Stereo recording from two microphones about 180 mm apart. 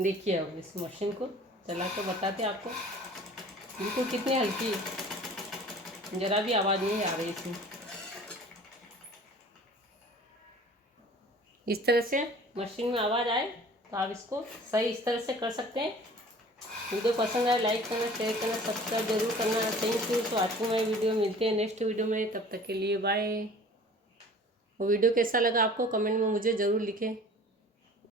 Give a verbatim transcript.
देखिए अब इस मशीन को चला कर बताते आपको बिल्कुल कितनी हल्की, ज़रा भी आवाज़ नहीं आ रही इसमें। इस तरह से मशीन में आवाज़ आए तो आप इसको सही इस तरह से कर सकते हैं। वीडियो पसंद आए लाइक करना, शेयर करना, सब्सक्राइब जरूर करना। Thank you. तो आज को मैं वीडियो मिलते हैं नेक्स्ट वीडियो में, तब तक के लिए बाय। वो वीडियो कैसा लगा आपको कमेंट में मुझे ज़रूर लिखें।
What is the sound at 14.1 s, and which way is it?
Speech, 15° right (ahead or behind).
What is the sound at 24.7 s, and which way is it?
Speech, 50° right (ahead or behind).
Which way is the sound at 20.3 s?
30° right (ahead or behind).